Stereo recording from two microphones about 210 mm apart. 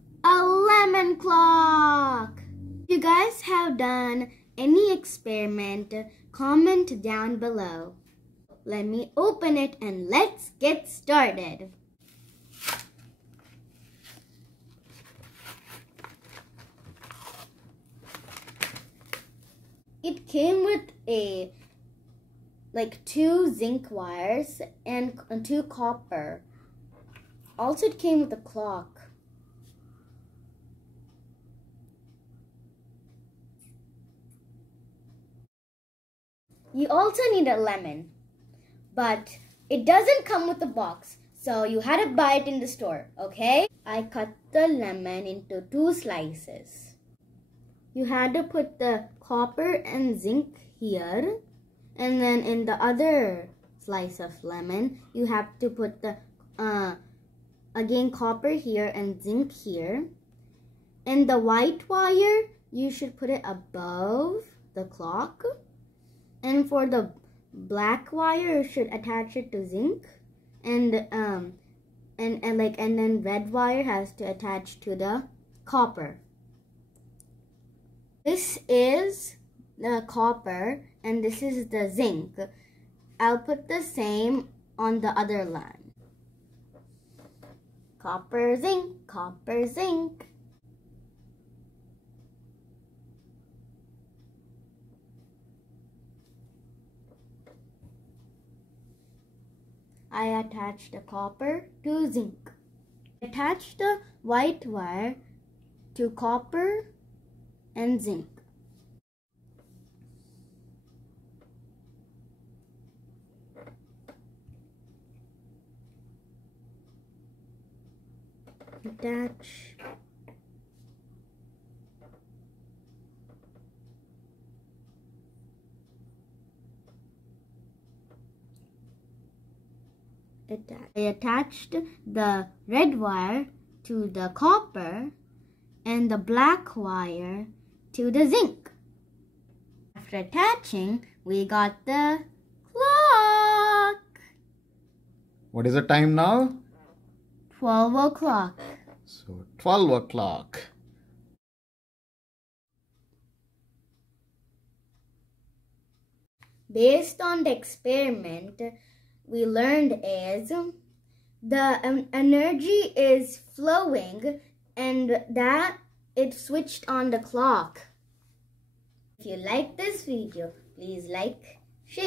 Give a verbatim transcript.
A lemon clock! If you guys have done any experiment, comment down below. Let me open it and let's get started. It came with a like two zinc wires and two copper. Also, it came with a clock. You also need a lemon, but it doesn't come with a box, so you had to buy it in the store, okay? I cut the lemon into two slices. You had to put the copper and zinc here, and then in the other slice of lemon, you have to put the, uh, again, copper here and zinc here. And the white wire, you should put it above the clock. And for the black wire, you should attach it to zinc, and um, and and like and then red wire has to attach to the copper. This is the copper, and this is the zinc. I'll put the same on the other line. Copper, zinc, copper, zinc. I attached the copper to zinc. Attach the white wire to copper and zinc. Attach. I attached the red wire to the copper and the black wire to the zinc. After attaching, we got the clock. What is the time now? twelve o'clock. So twelve o'clock. Based on the experiment, we learned is the um, energy is flowing and that it switched on the clock. If you like this video, please like,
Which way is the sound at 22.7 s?
Centre (ahead or behind).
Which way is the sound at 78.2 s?
Centre (ahead or behind).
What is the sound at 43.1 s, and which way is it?
A woman's voice, centre (ahead or behind).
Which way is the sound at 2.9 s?
Centre (ahead or behind).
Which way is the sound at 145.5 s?
Centre (ahead or behind).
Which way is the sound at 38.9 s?
5° left (ahead or behind).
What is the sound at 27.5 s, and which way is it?
Speech, centre (ahead or behind).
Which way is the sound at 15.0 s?
Centre (ahead or behind).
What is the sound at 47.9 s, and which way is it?
A woman's voice, 10° left (ahead or behind).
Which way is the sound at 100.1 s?
Centre (ahead or behind).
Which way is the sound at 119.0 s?
Centre (ahead or behind).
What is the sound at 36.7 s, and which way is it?
Speech, centre (ahead or behind).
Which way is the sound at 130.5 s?
Centre (ahead or behind).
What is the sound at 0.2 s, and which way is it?
Child singing, 5° left (ahead or behind).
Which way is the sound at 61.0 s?
15° left (ahead or behind).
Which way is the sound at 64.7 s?
15° left (ahead or behind).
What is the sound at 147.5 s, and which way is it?
Speech, 5° right (ahead or behind).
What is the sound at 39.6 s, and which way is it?
Speech, centre (ahead or behind).